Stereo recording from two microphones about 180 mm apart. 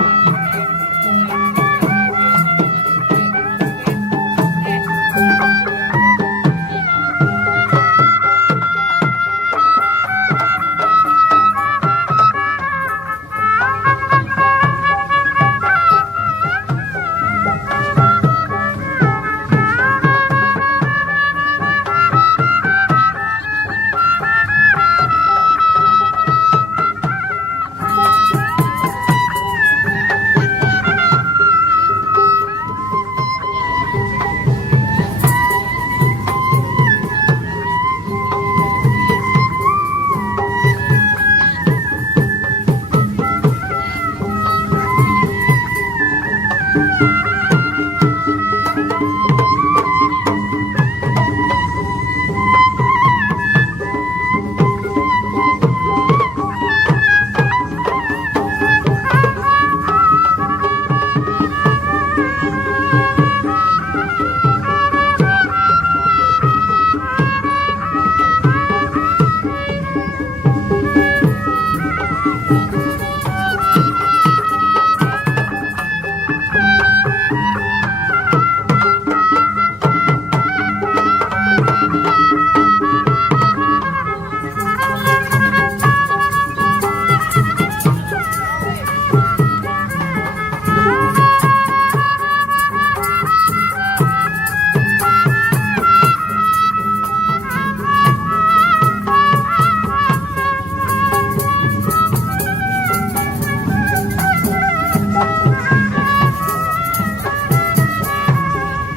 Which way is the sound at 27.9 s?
10° right (ahead or behind).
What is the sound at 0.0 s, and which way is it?
Music, 35° right (ahead or behind).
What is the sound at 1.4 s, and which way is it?
Music, 35° right (ahead or behind).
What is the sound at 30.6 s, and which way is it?
Music, 15° right (ahead or behind).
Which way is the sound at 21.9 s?
10° right (ahead or behind).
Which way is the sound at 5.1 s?
20° right (ahead or behind).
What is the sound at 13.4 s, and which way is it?
Music, 5° right (ahead or behind).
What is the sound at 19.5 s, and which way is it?
Music, 10° right (ahead or behind).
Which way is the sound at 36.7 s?
25° right (ahead or behind).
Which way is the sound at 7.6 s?
15° right (ahead or behind).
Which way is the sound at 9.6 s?
10° right (ahead or behind).